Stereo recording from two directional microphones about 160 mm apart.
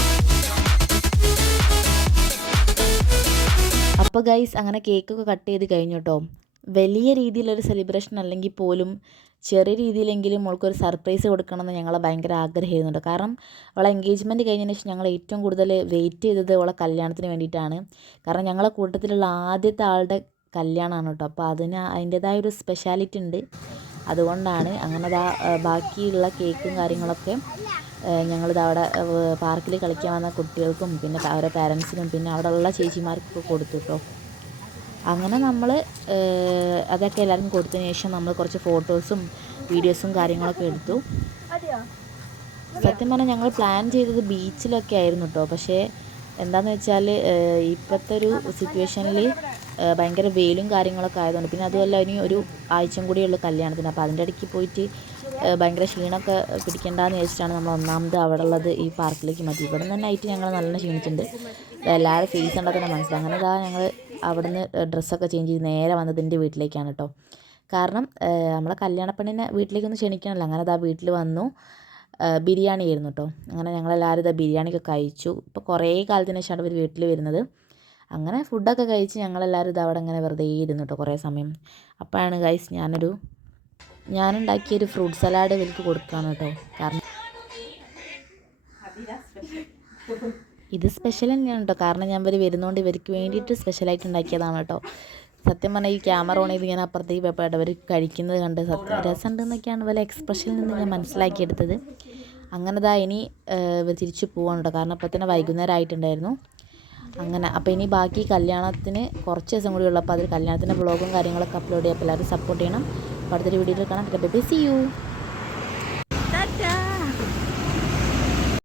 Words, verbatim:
അപ്പോൾ ഗൈസ് അങ്ങനെ കേക്കൊക്കെ കട്ട് ചെയ്ത് കഴിഞ്ഞു കേട്ടോ. വലിയ രീതിയിലൊരു സെലിബ്രേഷൻ അല്ലെങ്കിൽ പോലും ചെറിയ രീതിയിലെങ്കിലും മോൾക്കൊരു സർപ്രൈസ് കൊടുക്കണമെന്ന് ഞങ്ങൾ ഭയങ്കര ആഗ്രഹമായിരുന്നുണ്ട്. കാരണം അവളെ എൻഗേജ്മെൻറ്റ് കഴിഞ്ഞതിന് ശേഷം ഞങ്ങൾ ഏറ്റവും കൂടുതൽ വെയിറ്റ് ചെയ്തത് അവളെ കല്യാണത്തിന് വേണ്ടിയിട്ടാണ്. കാരണം ഞങ്ങളെ കൂട്ടത്തിലുള്ള ആദ്യത്തെ ആളുടെ കല്യാണമാണ് കേട്ടോ. അപ്പോൾ അതിന് അതിൻ്റേതായ ഒരു സ്പെഷ്യാലിറ്റി ഉണ്ട്. അതുകൊണ്ടാണ് അങ്ങനെ ബാക്കിയുള്ള കേക്കും കാര്യങ്ങളൊക്കെ ഞങ്ങളിത് അവിടെ പാർക്കിൽ കളിക്കാൻ വന്ന കുട്ടികൾക്കും പിന്നെ അവരുടെ പാരൻസിനും പിന്നെ അവിടെയുള്ള ചേച്ചിമാർക്കൊക്കെ കൊടുത്തു കേട്ടോ. അങ്ങനെ നമ്മൾ അതൊക്കെ എല്ലാവർക്കും കൊടുത്തതിന് ശേഷം നമ്മൾ കുറച്ച് ഫോട്ടോസും വീഡിയോസും കാര്യങ്ങളൊക്കെ എടുത്തു. സത്യം പറഞ്ഞാൽ ഞങ്ങൾ പ്ലാൻ ചെയ്തത് ബീച്ചിലൊക്കെ ആയിരുന്നു കേട്ടോ. പക്ഷേ എന്താണെന്ന് വെച്ചാൽ ഇപ്പോഴത്തെ ഒരു സിറ്റുവേഷനിൽ ഭയങ്കര വെയിലും കാര്യങ്ങളൊക്കെ ആയതുകൊണ്ട് പിന്നെ അതുമല്ല ഇനി ഒരു ആഴ്ചയും കൂടിയുള്ള കല്യാണത്തിന്. അപ്പോൾ അതിൻ്റെ ഇടയ്ക്ക് പോയിട്ട് ഭയങ്കര ക്ഷീണമൊക്കെ പിടിക്കേണ്ടതെന്ന് വെച്ചിട്ടാണ് നമ്മൾ ഒന്നാമത് അവിടെ ഉള്ളത് ഈ പാർക്കിലേക്ക് മാറ്റി. ഇവിടെ നിന്ന് നൈറ്റ് ഞങ്ങൾ നല്ല ക്ഷീണിച്ചിട്ടുണ്ട്. എല്ലാവരും ഫേസ് കണ്ടാൽ തന്നെ മനസ്സിലായി. അങ്ങനെ ഇതാ ഞങ്ങൾ അവിടെ നിന്ന് ഡ്രസ്സൊക്കെ ചേഞ്ച് ചെയ്ത് നേരെ വന്നത് എൻ്റെ വീട്ടിലേക്കാണ് കേട്ടോ. കാരണം നമ്മളെ കല്യാണപ്പെണ്ണിനെ വീട്ടിലേക്കൊന്ന് ക്ഷണിക്കണമല്ലോ. അങ്ങനെ അതാ വീട്ടിൽ വന്നു. ബിരിയാണി ആയിരുന്നു കേട്ടോ. അങ്ങനെ ഞങ്ങളെല്ലാവരും ഇതാ ബിരിയാണിയൊക്കെ കഴിച്ചു. ഇപ്പോൾ കുറേ കാലത്തിന് ശേഷമാണ് ഇവർ വീട്ടിൽ വരുന്നത്. അങ്ങനെ ഫുഡൊക്കെ കഴിച്ച് ഞങ്ങളെല്ലാവരും ഇത് അവിടെ ഇങ്ങനെ വെറുതെ ഇരുന്നു കേട്ടോ കുറേ സമയം. അപ്പോഴാണ് ഗൈസ് ഞാനൊരു ഞാനുണ്ടാക്കിയൊരു ഫ്രൂട്ട് സലാഡ് ഇവർക്ക് കൊടുക്കുകയാണ് കേട്ടോ. കാരണം ഇത് സ്പെഷ്യൽ തന്നെയാണ് കേട്ടോ. കാരണം ഞാൻ ഇവർ വരുന്നതുകൊണ്ട് ഇവർക്ക് വേണ്ടിയിട്ട് സ്പെഷ്യലായിട്ട് ഉണ്ടാക്കിയതാണ് കേട്ടോ. സത്യം പറഞ്ഞാൽ ഈ ക്യാമറ ഓൺ ചെയ്ത് ഞാൻ അപ്പുറത്തേക്ക് പോയപ്പോൾ അവർ കഴിക്കുന്നത് കണ്ട് സത്യം രസമുണ്ടെന്നൊക്കെയാണ് വല്ല എക്സ്പ്രഷനിൽ നിന്ന് ഞാൻ മനസ്സിലാക്കിയെടുത്തത്. അങ്ങനെ ഇതാ ഇനി ഇവർ തിരിച്ചു പോവാണ് കേട്ടോ. കാരണം ഇപ്പോൾ തന്നെ വൈകുന്നേരം ആയിട്ടുണ്ടായിരുന്നു. അങ്ങനെ അപ്പോൾ ഇനി ബാക്കി കല്യാണത്തിന് കുറച്ച് ദിവസം കൂടി ഉള്ളപ്പോൾ അതിൽ കല്യാണത്തിൻ്റെ വ്ളോഗും കാര്യങ്ങളൊക്കെ അപ്ലോഡ് ചെയ്യാം. അപ്പോൾ എല്ലാവരും സപ്പോർട്ട് ചെയ്യണം. അപ്പോൾ അടുത്തൊരു വീഡിയോയിൽ കാണാം. Bye bye, see you.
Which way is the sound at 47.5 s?
40° right (ahead or behind).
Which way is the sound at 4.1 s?
50° right (ahead or behind).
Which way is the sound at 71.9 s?
25° right (ahead or behind).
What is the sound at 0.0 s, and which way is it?
Music, centre (ahead or behind).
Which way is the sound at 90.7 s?
45° right (ahead or behind).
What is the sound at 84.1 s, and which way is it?
A woman's voice, 40° right (ahead or behind).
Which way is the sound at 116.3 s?
10° left (ahead or behind).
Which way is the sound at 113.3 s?
30° right (ahead or behind).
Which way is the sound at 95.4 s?
35° right (ahead or behind).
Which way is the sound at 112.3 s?
40° right (ahead or behind).